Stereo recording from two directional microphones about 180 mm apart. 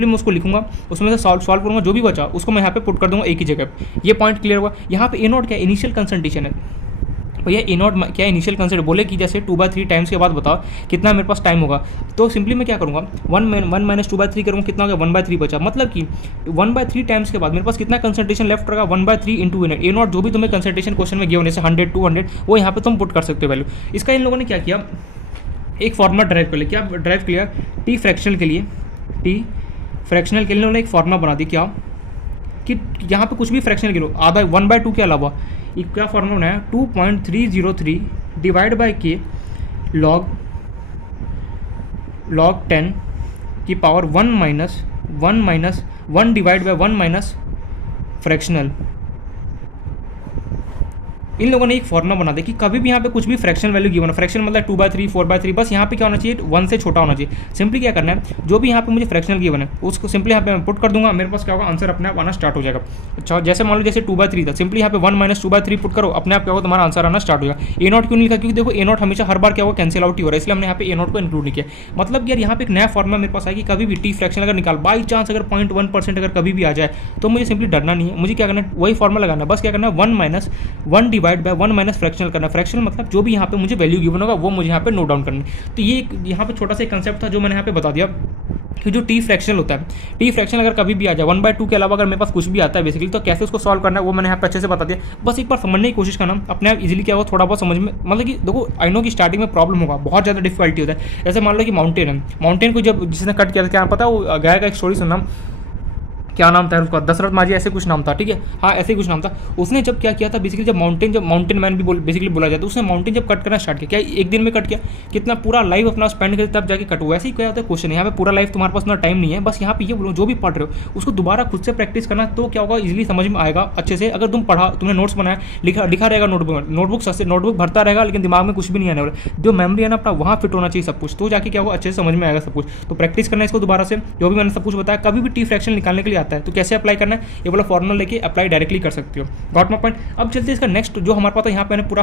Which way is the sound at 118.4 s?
30° left (ahead or behind).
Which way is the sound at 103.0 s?
25° left (ahead or behind).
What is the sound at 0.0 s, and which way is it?
Speech, 45° left (ahead or behind).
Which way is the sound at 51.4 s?
40° left (ahead or behind).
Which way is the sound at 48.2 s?
45° left (ahead or behind).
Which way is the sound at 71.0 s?
25° left (ahead or behind).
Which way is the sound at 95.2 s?
30° left (ahead or behind).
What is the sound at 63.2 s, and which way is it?
Speech, 30° left (ahead or behind).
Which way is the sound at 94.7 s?
15° left (ahead or behind).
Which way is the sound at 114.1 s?
35° left (ahead or behind).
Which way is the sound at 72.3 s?
45° left (ahead or behind).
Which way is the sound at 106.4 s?
25° left (ahead or behind).